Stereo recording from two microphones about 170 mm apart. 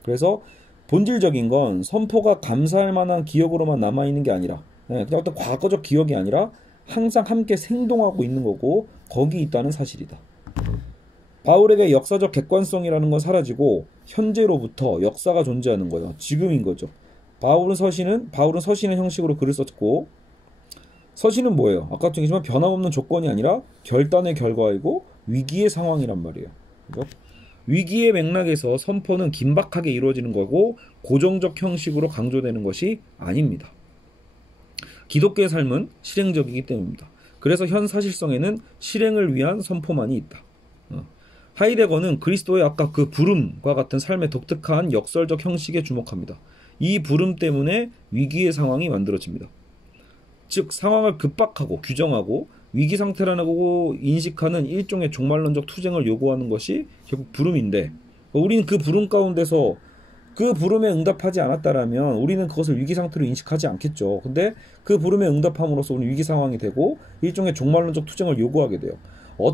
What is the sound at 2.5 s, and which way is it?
Speech, 35° right (ahead or behind).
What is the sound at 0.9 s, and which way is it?
Speech, 55° right (ahead or behind).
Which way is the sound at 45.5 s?
35° right (ahead or behind).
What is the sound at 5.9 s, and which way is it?
Speech, 35° right (ahead or behind).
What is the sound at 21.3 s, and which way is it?
Speech, 35° right (ahead or behind).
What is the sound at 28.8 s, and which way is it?
Speech, 30° right (ahead or behind).